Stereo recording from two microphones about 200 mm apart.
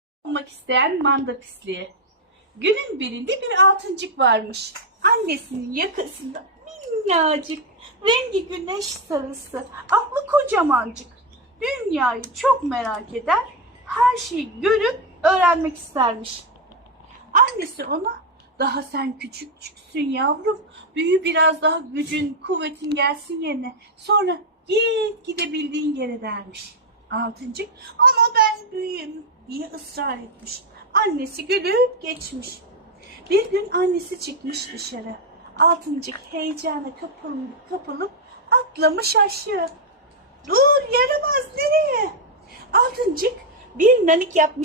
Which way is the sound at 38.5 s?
55° right (ahead or behind).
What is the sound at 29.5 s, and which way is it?
A woman's voice, 50° right (ahead or behind).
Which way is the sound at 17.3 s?
50° right (ahead or behind).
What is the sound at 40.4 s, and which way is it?
A woman's voice, 50° right (ahead or behind).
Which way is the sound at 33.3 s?
50° right (ahead or behind).